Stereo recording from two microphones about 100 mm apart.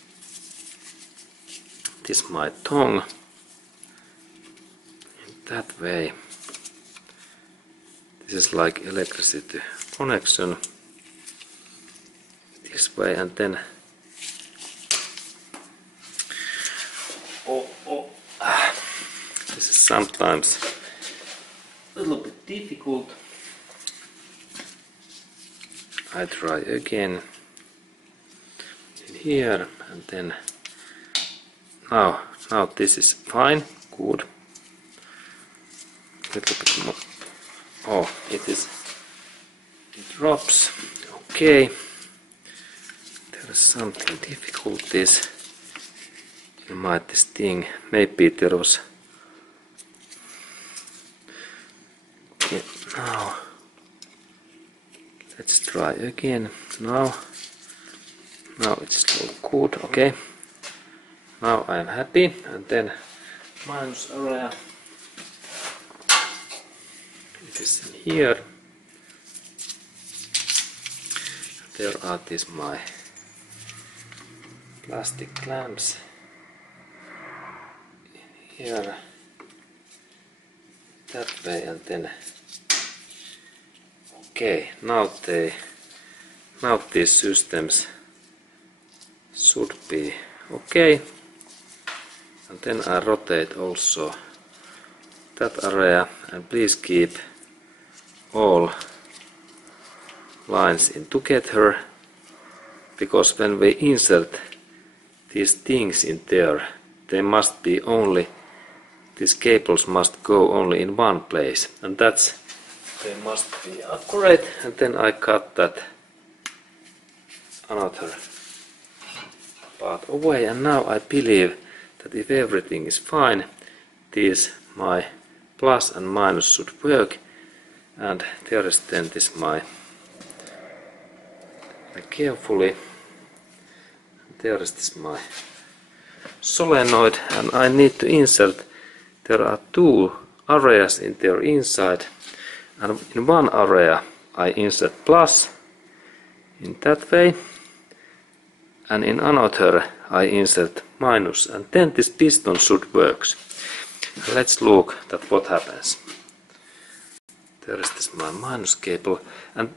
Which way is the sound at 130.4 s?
5° right (ahead or behind).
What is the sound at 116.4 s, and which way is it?
Finger snapping, centre (ahead or behind).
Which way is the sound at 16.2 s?
15° right (ahead or behind).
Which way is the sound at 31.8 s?
10° right (ahead or behind).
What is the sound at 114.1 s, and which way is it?
Speech, 10° right (ahead or behind).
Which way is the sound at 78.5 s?
10° right (ahead or behind).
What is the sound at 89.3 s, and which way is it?
Speech, 15° right (ahead or behind).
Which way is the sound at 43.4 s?
15° right (ahead or behind).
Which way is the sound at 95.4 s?
5° right (ahead or behind).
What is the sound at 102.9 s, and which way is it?
Speech, 10° right (ahead or behind).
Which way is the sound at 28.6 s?
15° right (ahead or behind).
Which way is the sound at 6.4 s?
Centre (ahead or behind).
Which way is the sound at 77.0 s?
Centre (ahead or behind).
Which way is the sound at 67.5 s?
10° right (ahead or behind).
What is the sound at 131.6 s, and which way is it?
Speech, 5° right (ahead or behind).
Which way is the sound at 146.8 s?
15° left (ahead or behind).